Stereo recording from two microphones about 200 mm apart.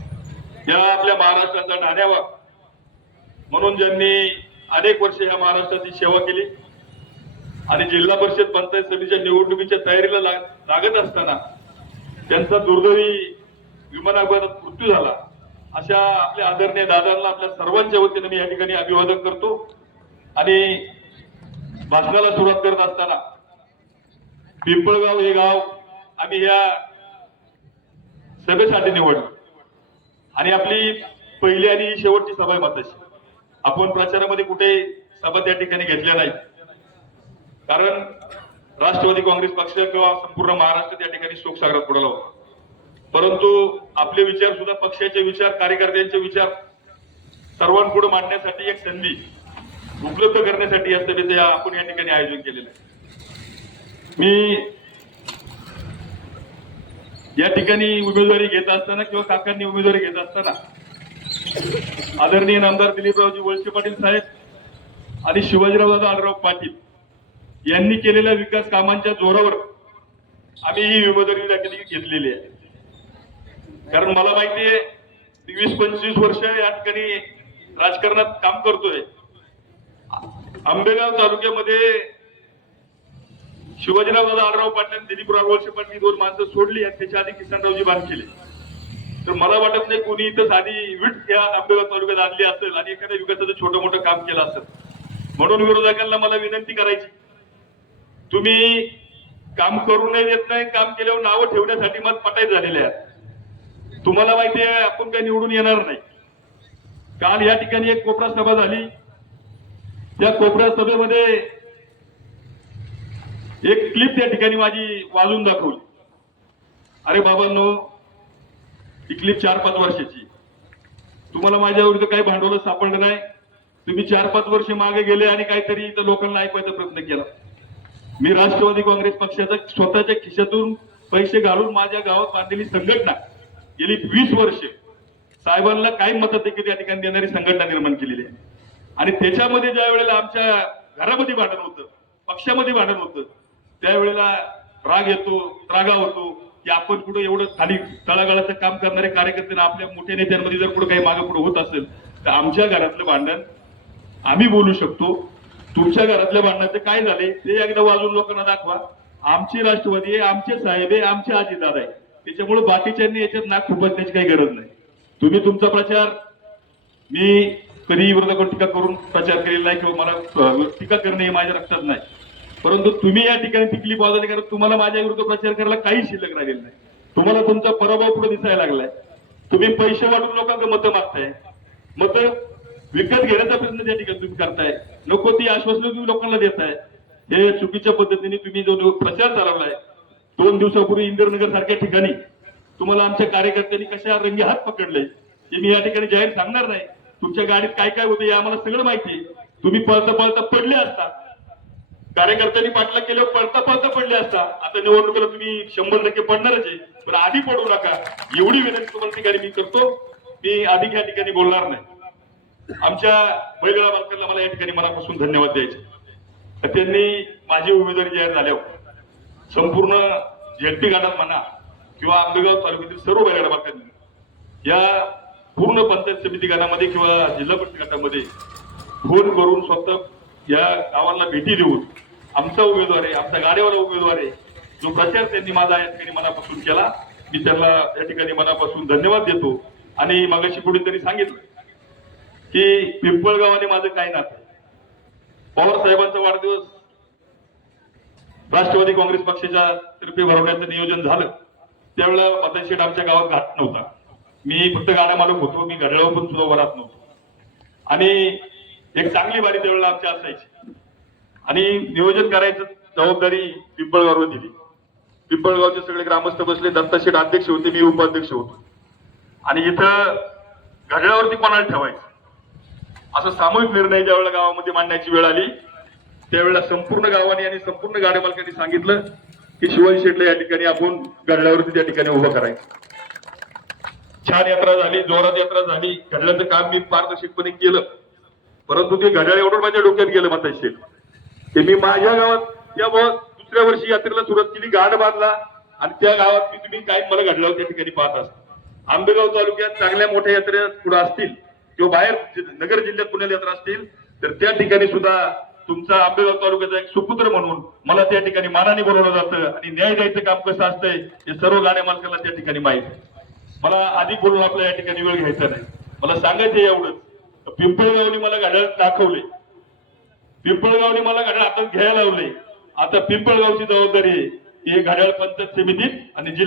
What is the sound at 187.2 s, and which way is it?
A man's voice, 40° right (ahead or behind).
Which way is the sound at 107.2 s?
40° right (ahead or behind).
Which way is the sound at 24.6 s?
40° right (ahead or behind).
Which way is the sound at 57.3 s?
40° right (ahead or behind).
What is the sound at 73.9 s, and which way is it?
A man's voice, 40° right (ahead or behind).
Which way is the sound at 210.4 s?
40° right (ahead or behind).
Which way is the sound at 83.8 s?
40° right (ahead or behind).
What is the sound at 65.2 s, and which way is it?
A man's voice, 40° right (ahead or behind).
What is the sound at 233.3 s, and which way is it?
A man's voice, 40° right (ahead or behind).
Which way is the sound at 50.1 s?
40° right (ahead or behind).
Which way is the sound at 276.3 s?
45° right (ahead or behind).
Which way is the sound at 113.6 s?
40° right (ahead or behind).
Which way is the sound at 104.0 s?
40° right (ahead or behind).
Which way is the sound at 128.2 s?
40° right (ahead or behind).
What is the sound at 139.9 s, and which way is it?
A man's voice, 40° right (ahead or behind).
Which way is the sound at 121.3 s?
40° right (ahead or behind).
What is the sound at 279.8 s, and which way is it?
A man's voice, 60° right (ahead or behind).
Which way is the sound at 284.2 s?
40° right (ahead or behind).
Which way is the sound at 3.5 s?
40° right (ahead or behind).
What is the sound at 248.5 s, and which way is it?
A man's voice, 40° right (ahead or behind).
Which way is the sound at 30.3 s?
40° right (ahead or behind).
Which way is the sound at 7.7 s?
40° right (ahead or behind).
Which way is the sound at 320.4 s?
40° right (ahead or behind).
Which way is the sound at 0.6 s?
40° right (ahead or behind).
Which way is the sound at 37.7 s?
40° right (ahead or behind).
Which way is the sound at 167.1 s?
40° right (ahead or behind).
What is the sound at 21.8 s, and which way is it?
A man's voice, 40° right (ahead or behind).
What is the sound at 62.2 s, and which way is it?
A man's voice, 40° right (ahead or behind).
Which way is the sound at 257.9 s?
40° right (ahead or behind).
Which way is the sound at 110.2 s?
40° right (ahead or behind).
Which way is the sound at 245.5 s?
40° right (ahead or behind).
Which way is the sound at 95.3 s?
40° right (ahead or behind).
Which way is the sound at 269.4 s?
5° right (ahead or behind).